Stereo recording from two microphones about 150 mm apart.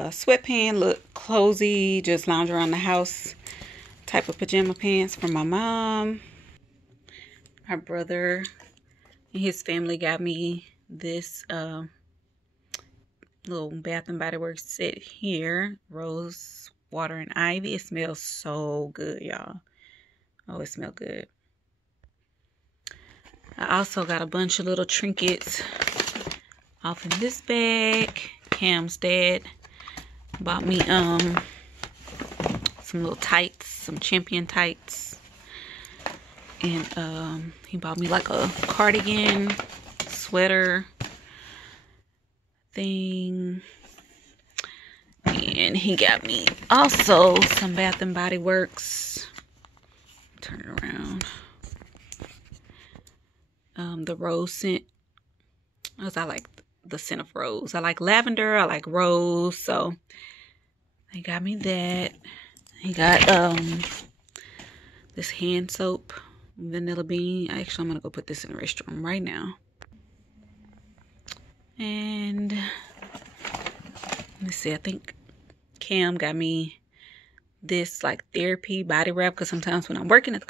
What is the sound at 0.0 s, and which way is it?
Speech, 5° left (ahead or behind).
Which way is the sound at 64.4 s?
5° left (ahead or behind).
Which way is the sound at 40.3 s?
5° left (ahead or behind).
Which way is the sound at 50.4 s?
Centre (ahead or behind).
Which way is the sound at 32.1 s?
25° left (ahead or behind).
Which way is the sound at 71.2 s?
5° left (ahead or behind).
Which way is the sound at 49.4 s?
35° left (ahead or behind).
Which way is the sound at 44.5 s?
5° left (ahead or behind).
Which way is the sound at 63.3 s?
5° right (ahead or behind).